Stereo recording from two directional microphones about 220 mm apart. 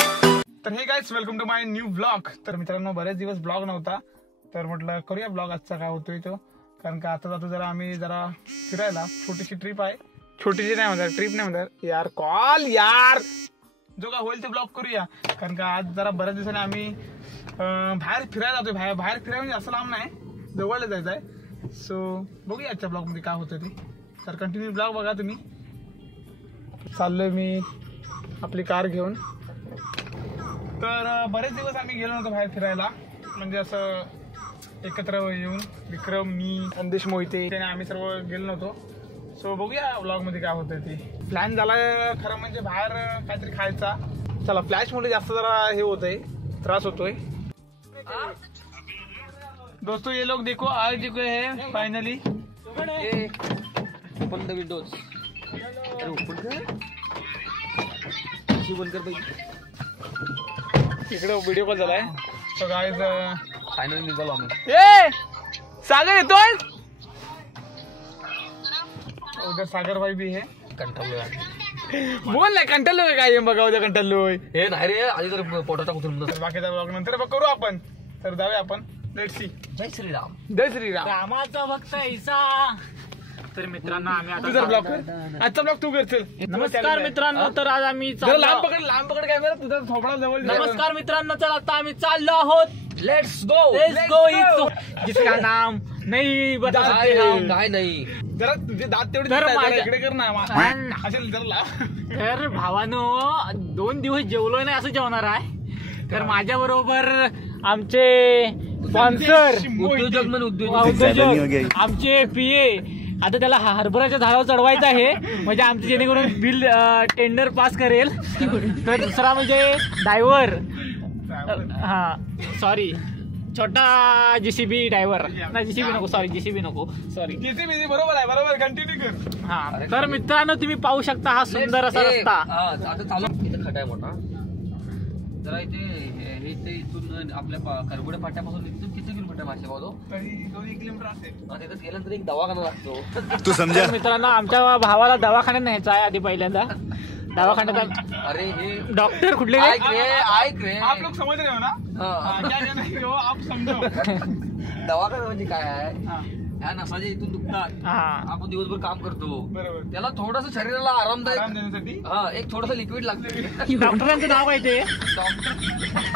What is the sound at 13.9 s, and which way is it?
Speech, 5° left (ahead or behind).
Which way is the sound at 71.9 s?
35° left (ahead or behind).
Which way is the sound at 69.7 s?
Centre (ahead or behind).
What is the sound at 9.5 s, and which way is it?
Speech, 5° left (ahead or behind).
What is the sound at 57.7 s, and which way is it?
Music, 30° left (ahead or behind).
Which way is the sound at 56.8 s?
50° left (ahead or behind).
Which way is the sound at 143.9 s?
20° left (ahead or behind).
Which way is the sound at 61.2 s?
35° left (ahead or behind).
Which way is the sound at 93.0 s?
50° right (ahead or behind).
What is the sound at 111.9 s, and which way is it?
A man's voice, 30° left (ahead or behind).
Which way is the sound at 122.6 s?
30° right (ahead or behind).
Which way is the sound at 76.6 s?
Centre (ahead or behind).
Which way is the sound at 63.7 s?
10° left (ahead or behind).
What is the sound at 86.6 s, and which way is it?
Speech, centre (ahead or behind).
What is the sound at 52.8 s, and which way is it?
Speech, 25° left (ahead or behind).